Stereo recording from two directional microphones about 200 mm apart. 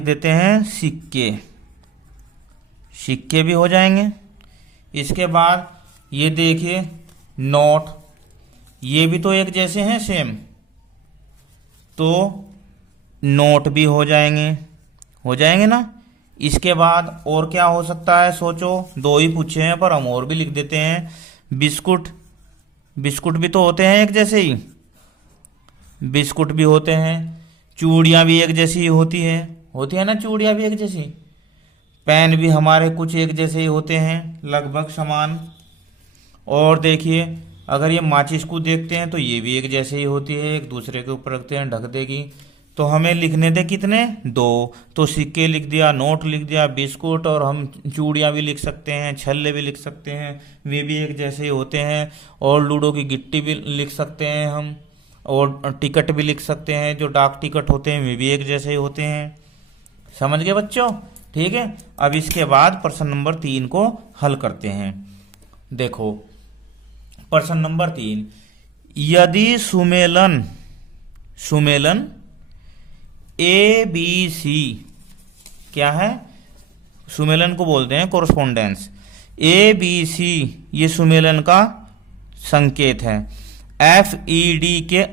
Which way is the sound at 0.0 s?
45° right (ahead or behind).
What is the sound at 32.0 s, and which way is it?
A man's voice, 35° right (ahead or behind).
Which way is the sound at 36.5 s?
40° right (ahead or behind).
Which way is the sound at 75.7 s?
40° right (ahead or behind).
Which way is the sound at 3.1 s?
50° right (ahead or behind).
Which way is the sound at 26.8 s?
25° right (ahead or behind).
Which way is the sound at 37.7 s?
25° right (ahead or behind).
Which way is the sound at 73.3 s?
45° right (ahead or behind).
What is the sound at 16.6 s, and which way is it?
Speech, 25° right (ahead or behind).